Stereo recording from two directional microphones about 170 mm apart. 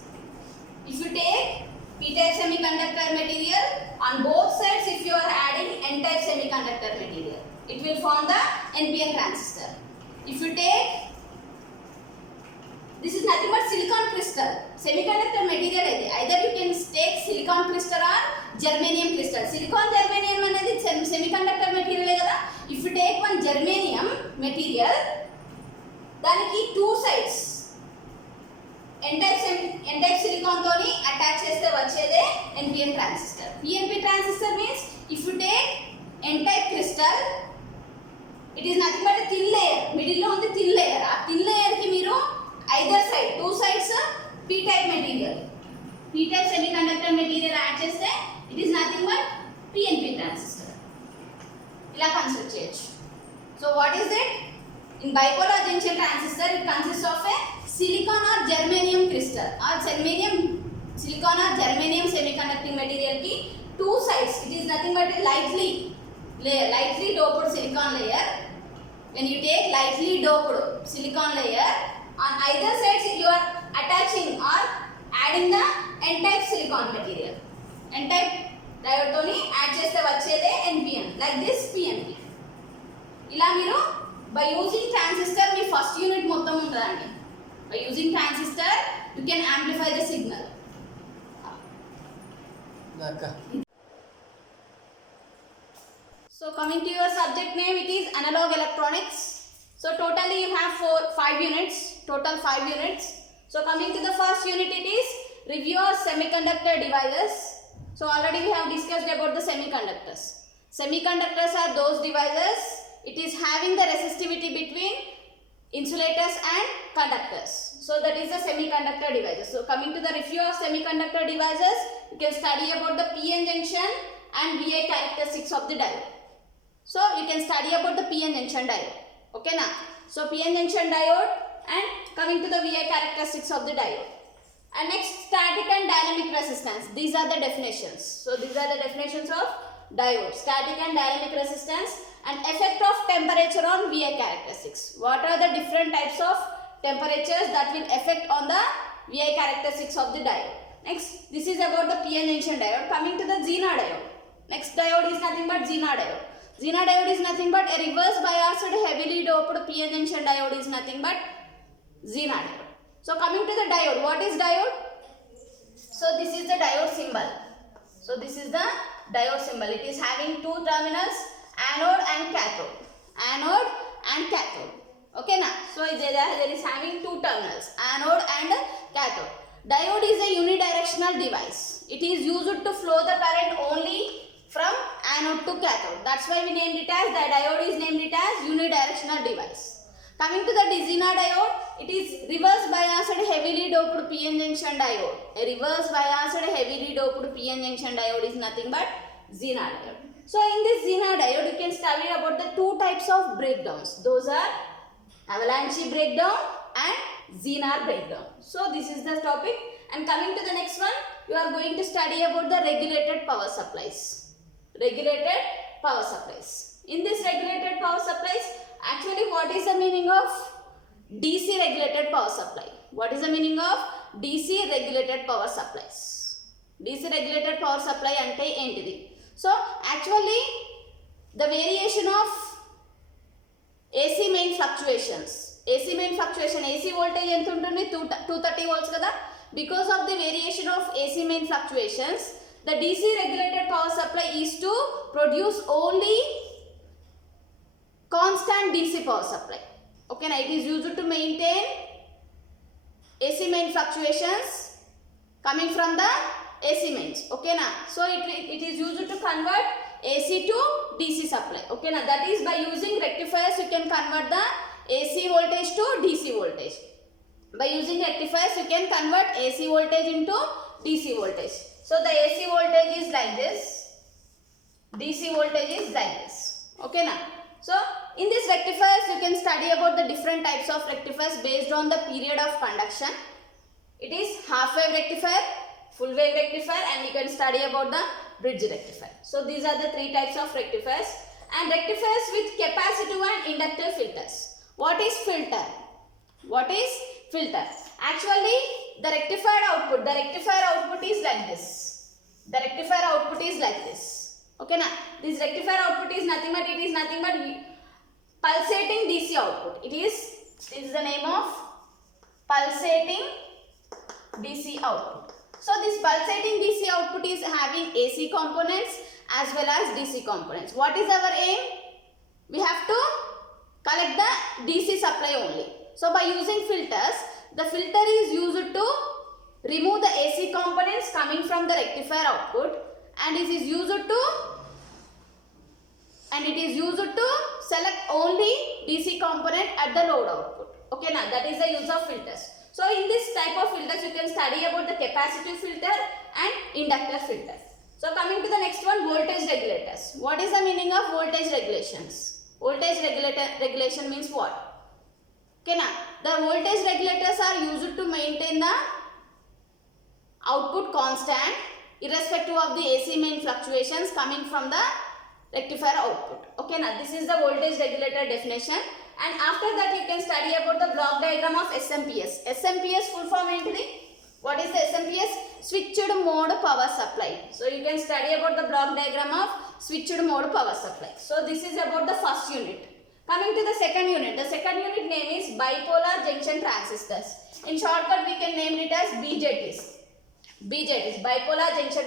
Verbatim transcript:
If you take p-type semiconductor material, on both sides if you are adding n-type semiconductor material, it will form the N P N transistor. If you take, this is nothing but silicon crystal, semiconductor material. Either you can take silicon crystal or germanium crystal. Silicon germanium anadi semiconductor material kada. If you take one germanium material, daniki two sides n-type n-type silicon toni attach cheste vachede N P N transistor. P N P transistor means if you take n-type crystal, it is nothing but a thin layer. Middle lo undi thin layer. Aa thin layer ki meeru either side, two sides p-type material, p-type semiconductor material add cheste, it is nothing but P N P transistor. Ila concept cheyochu. So what is it? In bipolar junction transistor, it consists of a silicon or germanium crystal or germanium silicon or germanium semiconducting material ki two sides. It is nothing but a lightly layer, lightly doped silicon layer. When you take lightly doped silicon layer, on either sides you are attaching or adding the n-type silicon material. N-type diode toni add cheste vachede N P N. Like this P N P. Ila meeru by using transistor me first unit మొత్తం ఉంటదండి. By using transistor you can amplify the signal. So coming to your subject name, it is analog electronics. So totally you have four, five units, total five units. So coming to the first unit, it is review of semiconductor devices. So already we have discussed about the semiconductors. Semiconductors are those devices, it is having the resistivity between insulators and conductors. So that is the semiconductor devices. So coming to the review of semiconductor devices, you can study about the P N junction and V I characteristics of the diode. So you can study about the P N junction diode. Okay na? So P N junction diode and coming to the V I characteristics of the diode. And next, static and dynamic resistance. These are the definitions. So these are the definitions of diode. Static and dynamic resistance and effect of temperature on V I characteristics. What are the different types of temperatures that will affect on the V I characteristics of the diode? Next, this is about the P N junction diode. Coming to the Zener diode. Next diode is nothing but Zener diode. Zener diode is nothing but a reverse biased heavily doped P N junction diode is nothing but Zener diode. So coming to the diode, what is diode? So this is the diode symbol. So this is the diode symbol. It is having two terminals, anode and cathode. Anode and cathode. Okay na? So there is having two terminals, anode and cathode. Diode is a unidirectional device. It is used to flow the current only from anode to cathode. That's why we named it as, the diode is named it as unidirectional device. Coming to the Zener diode, it is reverse biased heavily doped P N junction diode. A reverse biased heavily doped P N junction diode is nothing but Zener diode. So in this Zener diode, you can study about the two types of breakdowns. Those are avalanche breakdown and Zener breakdown. So this is the topic. And coming to the next one, you are going to study about the regulated power supplies. regulated power supplies. In this regulated power supplies, actually what is the meaning of D C regulated power supply? What is the meaning of D C regulated power supplies? D C regulated power supply ante entidi? So actually the variation of A C main fluctuations. A C main fluctuation, A C voltage ఎంత ఉంటుంది two thirty volts kada. Because of the variation of A C main fluctuations, the D C regulated power supply is to produce only constant D C power supply. Okay, now it is used to maintain A C main fluctuations coming from the A C mains. Okay, now so it, it is used to convert A C to D C supply. Okay, now that is by using rectifiers you can convert the A C voltage to D C voltage. By using rectifiers you can convert A C voltage into D C voltage. So the A C voltage is like this, D C voltage is like this. Okay, now so in this rectifiers you can study about the different types of rectifiers based on the period of conduction. It is half wave rectifier, full wave rectifier, and you can study about the bridge rectifier. So these are the three types of rectifiers. And rectifiers with capacitive and inductive filters. What is filter? What is filter? Actually the rectifier output, the rectifier output is like this. The rectifier output is like this. Okay, now this rectifier output is nothing but it is nothing but pulsating D C output. It is, this is the name of pulsating D C output. So this pulsating D C output is having A C components as well as D C components. What is our aim? We have to collect the D C supply only. So by using filters, the filter is used to remove the A C components coming from the rectifier output, and it is used to and it is used to select only D C component at the load output. Okay, now that is the use of filters. So in this type of filters you can study about the capacitive filter and inductor filter. So coming to the next one, voltage regulators. What is the meaning of voltage regulations? Voltage regulator regulation means what? Okay, now the voltage regulators are used to maintain the output constant irrespective of the A C main fluctuations coming from the rectifier output. Okay, now this is the voltage regulator definition, and after that you can study about the block diagram of S M P S. S M P S full form entity. What is the S M P S? Switched mode power supply. So you can study about the block diagram of switched mode power supply. So this is about the first unit. Coming to the second unit. The second unit name is bipolar junction transistors. In shortcut we can name it as B J Ts. B J Ts, bipolar junction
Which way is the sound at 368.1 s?
30° left (ahead or behind).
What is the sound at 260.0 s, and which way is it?
A woman's voice, 30° left (ahead or behind).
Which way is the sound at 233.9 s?
30° left (ahead or behind).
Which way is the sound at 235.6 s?
25° left (ahead or behind).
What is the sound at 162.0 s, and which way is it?
A woman's voice, 30° left (ahead or behind).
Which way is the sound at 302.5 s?
20° left (ahead or behind).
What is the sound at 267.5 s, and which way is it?
A woman's voice, 30° left (ahead or behind).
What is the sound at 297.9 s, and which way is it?
A woman's voice, 20° left (ahead or behind).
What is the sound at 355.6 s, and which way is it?
A woman's voice, 30° left (ahead or behind).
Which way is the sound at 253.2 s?
25° left (ahead or behind).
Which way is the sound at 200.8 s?
35° left (ahead or behind).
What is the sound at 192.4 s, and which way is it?
A woman's voice, 35° left (ahead or behind).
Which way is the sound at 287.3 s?
20° left (ahead or behind).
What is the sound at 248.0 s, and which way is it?
A woman's voice, 25° left (ahead or behind).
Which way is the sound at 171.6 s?
10° left (ahead or behind).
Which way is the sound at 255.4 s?
25° left (ahead or behind).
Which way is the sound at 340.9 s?
25° left (ahead or behind).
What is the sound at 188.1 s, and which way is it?
A woman's voice, 30° left (ahead or behind).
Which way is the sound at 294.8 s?
30° left (ahead or behind).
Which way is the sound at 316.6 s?
25° left (ahead or behind).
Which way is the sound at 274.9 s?
5° left (ahead or behind).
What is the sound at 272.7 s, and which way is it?
A woman's voice, 5° left (ahead or behind).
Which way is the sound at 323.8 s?
25° left (ahead or behind).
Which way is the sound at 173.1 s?
30° left (ahead or behind).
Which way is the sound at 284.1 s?
20° left (ahead or behind).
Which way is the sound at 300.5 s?
15° left (ahead or behind).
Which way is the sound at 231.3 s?
30° left (ahead or behind).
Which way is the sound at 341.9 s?
20° left (ahead or behind).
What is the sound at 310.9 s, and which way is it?
A woman's voice, 10° left (ahead or behind).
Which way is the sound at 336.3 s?
25° left (ahead or behind).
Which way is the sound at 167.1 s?
10° left (ahead or behind).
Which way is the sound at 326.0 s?
25° left (ahead or behind).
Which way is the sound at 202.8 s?
30° left (ahead or behind).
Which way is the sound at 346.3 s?
25° left (ahead or behind).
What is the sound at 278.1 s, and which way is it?
A woman's voice, 25° left (ahead or behind).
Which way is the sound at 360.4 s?
25° left (ahead or behind).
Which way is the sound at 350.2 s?
35° left (ahead or behind).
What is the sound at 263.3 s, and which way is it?
A woman's voice, 30° left (ahead or behind).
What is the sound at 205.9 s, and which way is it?
A woman's voice, 25° left (ahead or behind).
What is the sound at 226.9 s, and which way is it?
A woman's voice, 25° left (ahead or behind).